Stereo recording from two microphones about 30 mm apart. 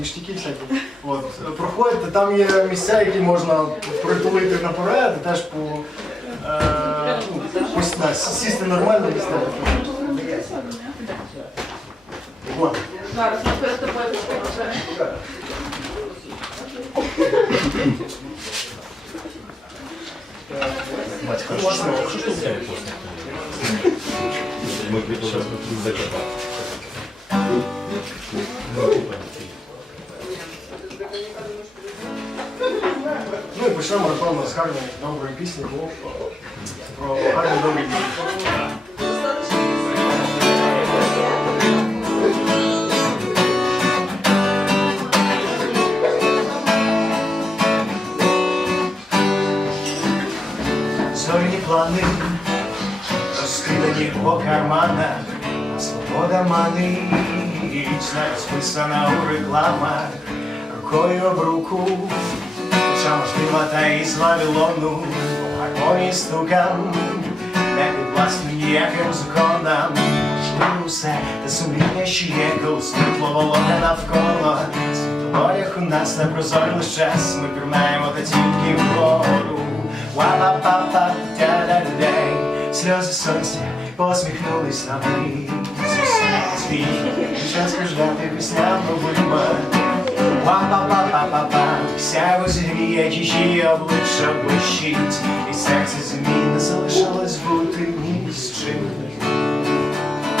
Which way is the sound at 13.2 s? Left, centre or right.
Centre.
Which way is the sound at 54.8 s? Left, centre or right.
Centre.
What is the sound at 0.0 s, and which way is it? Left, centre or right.
Speech, centre.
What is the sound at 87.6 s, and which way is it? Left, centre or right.
A man's voice, centre.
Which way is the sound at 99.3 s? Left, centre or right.
Centre.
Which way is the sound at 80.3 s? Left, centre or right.
Centre.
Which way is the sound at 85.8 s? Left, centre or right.
Centre.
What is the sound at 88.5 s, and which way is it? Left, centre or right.
Music, centre.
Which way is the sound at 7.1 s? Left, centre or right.
Centre.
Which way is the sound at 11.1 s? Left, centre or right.
Centre.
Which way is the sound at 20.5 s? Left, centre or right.
Centre.